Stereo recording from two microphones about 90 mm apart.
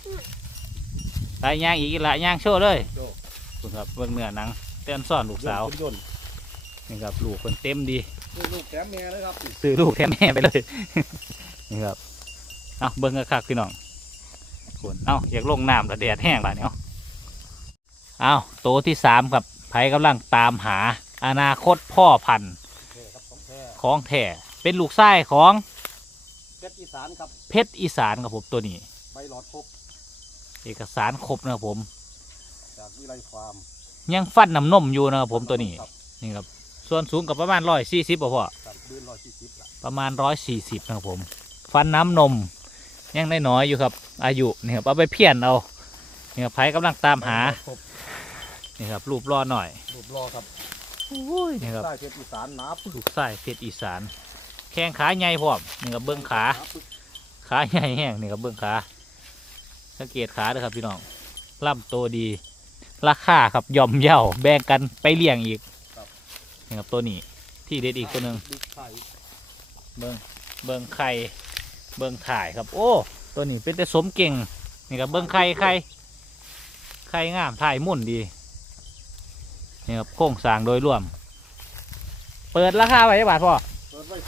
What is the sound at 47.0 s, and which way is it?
Speech, 5° right (ahead or behind).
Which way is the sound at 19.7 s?
15° left (ahead or behind).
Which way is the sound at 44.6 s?
15° right (ahead or behind).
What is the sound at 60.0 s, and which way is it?
Speech, centre (ahead or behind).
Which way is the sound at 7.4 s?
10° right (ahead or behind).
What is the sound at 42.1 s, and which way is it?
Speech, 20° left (ahead or behind).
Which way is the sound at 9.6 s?
25° right (ahead or behind).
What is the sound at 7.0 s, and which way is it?
Speech, 10° left (ahead or behind).